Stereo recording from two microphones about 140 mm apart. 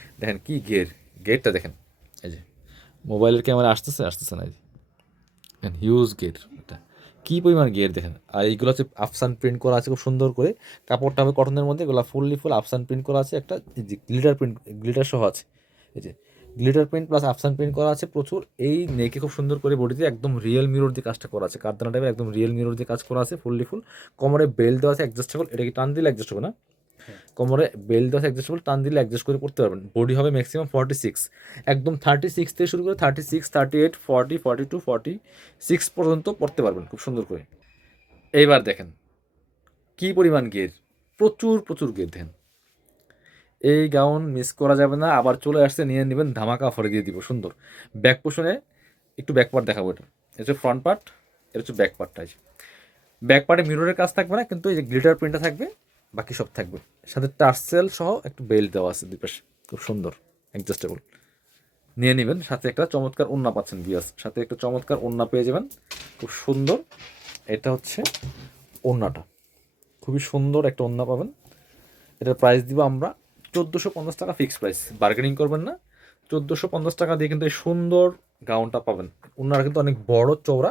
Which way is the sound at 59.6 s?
20° left (ahead or behind).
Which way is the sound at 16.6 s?
20° right (ahead or behind).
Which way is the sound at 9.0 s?
25° right (ahead or behind).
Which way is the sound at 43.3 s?
10° right (ahead or behind).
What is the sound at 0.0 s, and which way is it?
Speech, 15° right (ahead or behind).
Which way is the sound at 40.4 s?
10° right (ahead or behind).